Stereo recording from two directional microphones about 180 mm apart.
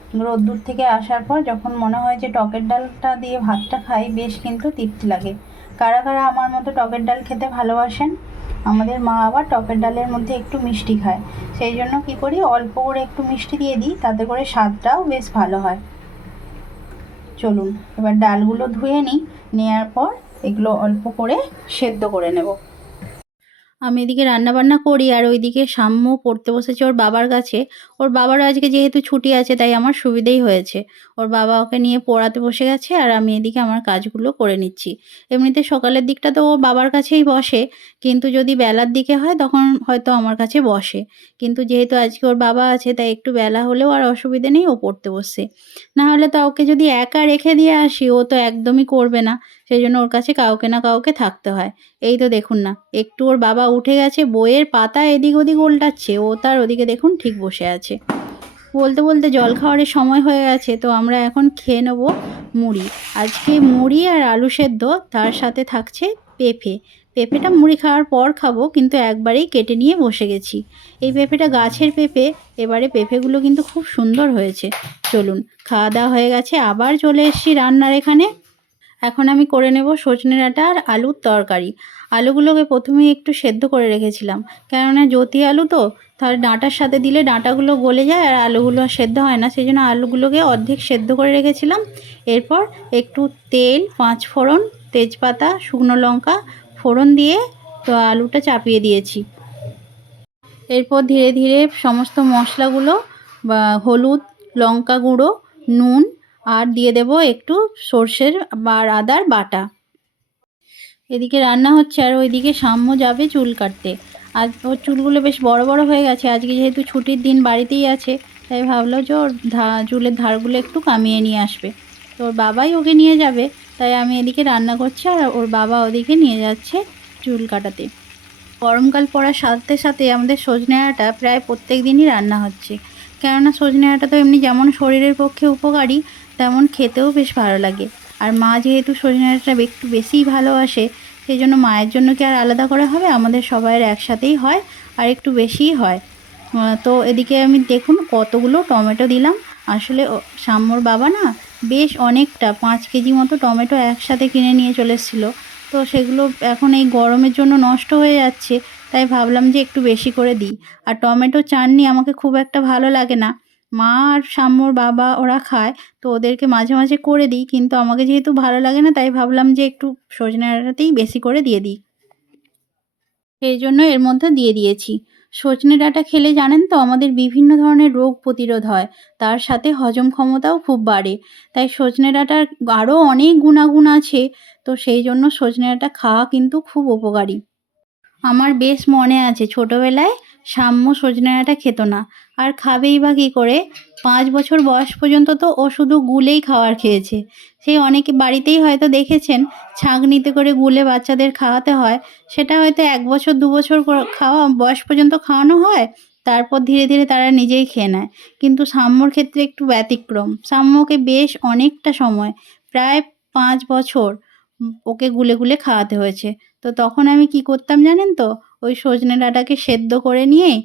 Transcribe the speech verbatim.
রোদ্দুর থেকে আসার পর যখন মনে হয় যে টকের ডালটা দিয়ে ভাতটা খাই, বেশ কিন্তু তৃপ্তি লাগে। কারা কারা আমার মতো টকের ডাল খেতে ভালোবাসেন? আমাদের মা আবার টকের ডালের মধ্যে একটু মিষ্টি খায়, সেই জন্য কী করি, অল্প করে একটু মিষ্টি দিয়ে দিই, তাতে করে স্বাদটাও বেশ ভালো হয়। চলুন এবার ডালগুলো ধুয়ে নিই, নেওয়ার পর এগুলো অল্প করে সেদ্ধ করে নেব। আমি এদিকে রান্নাবান্না করি আর ওইদিকে সাম্য পড়তে বসেছে ওর বাবার কাছে। ওর বাবারও আজকে যেহেতু ছুটি আছে তাই আমার সুবিধেই হয়েছে, ওর বাবা ওকে নিয়ে পড়াতে বসে গেছে আর আমি এদিকে আমার কাজগুলো করে নিচ্ছি। এমনিতে সকালের দিকটা তো ও বাবার কাছেই বসে, কিন্তু যদি বেলার দিকে হয় তখন হয়তো আমার কাছে বসে, কিন্তু যেহেতু আজকে ওর বাবা আছে তাই একটু বেলা হলেও আর অসুবিধে নেই, ও পড়তে বসছে। না হলে তো ওকে যদি একা রেখে দিয়ে আসি ও তো একদমই করবে না, সেই জন্য ওর কাছে কাউকে না কাউকে থাকতে হয়। এই তো দেখুন না, একটু ওর বাবা উঠে গেছে, বইয়ের পাতা এদিক ওদিক উল্টাচ্ছে, ও তার ওদিকে দেখুন ঠিক বসে আছে। বলতে বলতে জল খাওয়ারের সময় হয়ে গেছে, তো আমরা এখন খেয়ে নেবো মুড়ি। আজকে মুড়ি আর আলু সেদ্ধ, তার সাথে থাকছে পেঁপে। পেঁপেটা মুড়ি খাওয়ার পর খাবো, কিন্তু একবারেই কেটে নিয়ে বসে গেছি। এই পেঁপেটা গাছের পেঁপে, এবারে পেঁপেগুলো কিন্তু খুব সুন্দর হয়েছে। চলুন খাওয়া দাওয়া হয়ে গেছে, আবার চলে এসেছি রান্নার এখানে। এখন আমি করে নেব সজনে ডাঁটা আর আলুর তরকারি। আলুগুলোকে প্রথমেই একটু সেদ্ধ করে রেখেছিলাম, কেননা জ্যোতি আলু তো, তার ডাঁটার সাথে দিলে ডাঁটাগুলো গলে যায় আর আলুগুলো সেদ্ধ হয় না, সেই জন্য আলুগুলোকে অর্ধেক সেদ্ধ করে রেখেছিলাম। এরপর একটু তেল, পাঁচ ফোড়ন, তেজপাতা, শুকনো লঙ্কা ফোড়ন দিয়ে তো আলুটা চাপিয়ে দিয়েছি। এরপর ধীরে ধীরে সমস্ত মশলাগুলো বা হলুদ, লঙ্কা গুঁড়ো, নুন আর দিয়ে দেব একটু সর্ষের বা আদার বাটা। এদিকে রান্না হচ্ছে আর ওইদিকে সাম্য যাবে চুল কাটতে। আজ ওর চুলগুলো বেশ বড় বড় হয়ে গেছে, আজকে যেহেতু ছুটির দিন বাড়িতেই আছে তাই ভাবলো যে ওর ধা চুলের ধারগুলো একটু কামিয়ে নিয়ে আসবে। তো ওর বাবাই ওকে নিয়ে যাবে, তাই আমি এদিকে রান্না করছি আর ওর বাবা ওদিকে নিয়ে যাচ্ছে চুল কাটাতে। গরমকাল পড়ার সাথে সাথে আমাদের সজনে ডাঁটা প্রায় প্রত্যেক দিনই রান্না হচ্ছে, কেননা সজনে ডাঁটা তো এমনি যেমন শরীরের পক্ষে উপকারী, তেমন খেতেও বেশ ভালো লাগে। আর মা যেহেতু সজনে ডাঁটাটা একটু বেশিই ভালোবাসে, সেই জন্য মায়ের জন্য কি আর আলাদা করে হবে, আমাদের সবাইয়ের একসাথেই হয় আর একটু বেশিই হয়। তো এদিকে আমি দেখুন কতগুলো টমেটো দিলাম। আসলে সাম্যর বাবা না বেশ অনেকটা পাঁচ কেজি মতো টমেটো একসাথে কিনে নিয়ে চলে এসেছিলো, তো সেগুলো এখন এই গরমের জন্য নষ্ট হয়ে যাচ্ছে, তাই ভাবলাম যে একটু বেশি করে দিই। আর টমেটো চাটনি আমাকে খুব একটা ভালো লাগে না, মা আর সাম্যর বাবা ওরা খায়, তো ওদেরকে মাঝে মাঝে করে দিই, কিন্তু আমাকে যেহেতু ভালো লাগে না তাই ভাবলাম যে একটু সজনে ডাঁটাতেই বেশি করে দিয়ে দিই, এই জন্য এর মধ্যে দিয়ে দিয়েছি। সজনে ডাঁটা খেলে জানেন তো আমাদের বিভিন্ন ধরনের রোগ প্রতিরোধ হয়, তার সাথে হজম ক্ষমতাও খুব বাড়ে, তাই সজনে ডাঁটার আরও অনেক গুণাগুণ আছে, তো সেই জন্য সজনে ডাঁটা খাওয়া কিন্তু খুব উপকারী। আমার বেশ মনে আছে ছোটোবেলায় সাম্য সজনে ডাঁটা খেত না, আর খাবেই বা কী করে, পাঁচ বছর বয়স পর্যন্ত তো ও শুধু গুলেই খাওয়ার খেয়েছে। সেই অনেকে বাড়িতেই হয়তো দেখেছেন ছাঁকনিতে করে গুলে বাচ্চাদের খাওয়াতে হয়, সেটা হয়তো এক বছর দু বছর খাওয়া বয়স পর্যন্ত খাওয়ানো হয়, তারপর ধীরে ধীরে তারা নিজেই খেয়ে নেয়। কিন্তু সাম্যর ক্ষেত্রে একটু ব্যতিক্রম, সাম্যকে বেশ অনেকটা সময় প্রায় পাঁচ বছর ওকে গুলে গুলে খাওয়াতে হয়েছে। তো তখন আমি কি করতাম জানেন তো, ওই সজনে ডাঁটাকে সেদ্ধ করে নিয়ে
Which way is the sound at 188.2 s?
50° right (ahead or behind).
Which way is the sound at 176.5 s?
25° right (ahead or behind).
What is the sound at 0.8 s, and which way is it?
A woman's voice, 5° right (ahead or behind).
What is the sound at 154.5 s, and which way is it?
Speech, 40° right (ahead or behind).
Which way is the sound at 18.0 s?
5° right (ahead or behind).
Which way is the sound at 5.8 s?
5° right (ahead or behind).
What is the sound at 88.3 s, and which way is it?
A woman's voice, 40° right (ahead or behind).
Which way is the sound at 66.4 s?
40° right (ahead or behind).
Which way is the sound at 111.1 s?
35° right (ahead or behind).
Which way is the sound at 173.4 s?
30° right (ahead or behind).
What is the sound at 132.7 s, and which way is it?
Speech, 45° right (ahead or behind).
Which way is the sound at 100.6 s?
25° right (ahead or behind).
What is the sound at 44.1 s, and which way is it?
Speech, 40° right (ahead or behind).